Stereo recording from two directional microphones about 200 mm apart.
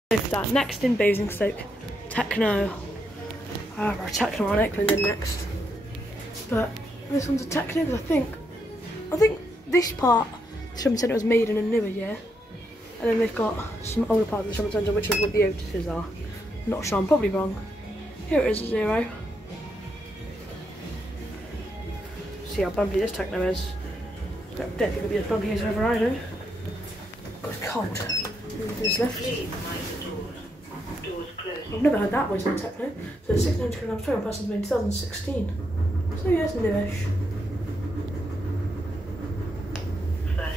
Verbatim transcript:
That next in Basingstoke, Techno. I have our Technomonic and then next. But this one's a Techno because I think I think this part the Shopping Centre was made in a newer year. And then they've got some older parts of the Shopping Centre, which is what the Otises are. I'm not sure, I'm probably wrong. Here it is, a zero. See how bumpy this Techno is. Don't think it'll be as bumpy as ever I do. Got cold. This left. I've never heard that voice in Techno. So the sixteen hundred kilograms towing person's made in two thousand sixteen. So yeah, it's newish.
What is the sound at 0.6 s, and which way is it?
A woman's voice, centre (ahead or behind).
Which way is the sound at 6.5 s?
10° left (ahead or behind).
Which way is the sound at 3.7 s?
5° left (ahead or behind).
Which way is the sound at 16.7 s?
5° left (ahead or behind).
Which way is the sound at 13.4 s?
5° left (ahead or behind).